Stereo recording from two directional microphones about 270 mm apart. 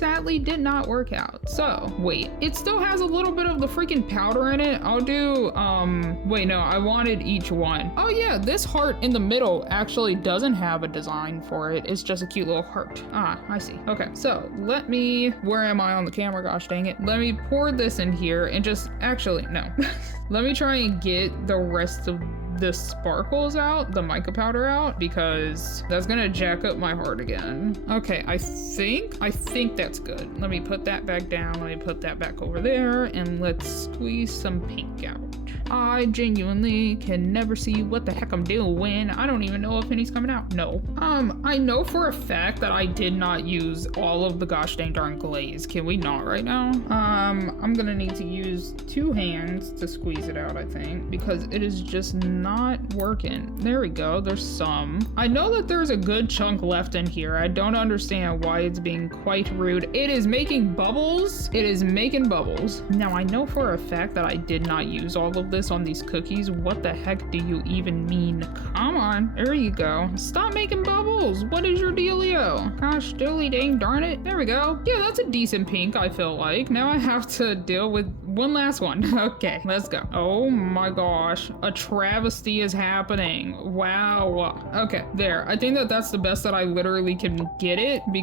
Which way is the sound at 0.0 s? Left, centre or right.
Right.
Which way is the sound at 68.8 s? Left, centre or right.
Right.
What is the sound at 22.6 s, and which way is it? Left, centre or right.
Speech, right.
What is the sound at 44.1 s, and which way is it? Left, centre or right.
Speech, right.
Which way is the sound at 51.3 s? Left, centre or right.
Right.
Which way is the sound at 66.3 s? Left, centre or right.
Right.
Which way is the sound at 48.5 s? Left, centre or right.
Right.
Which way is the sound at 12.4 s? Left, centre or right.
Right.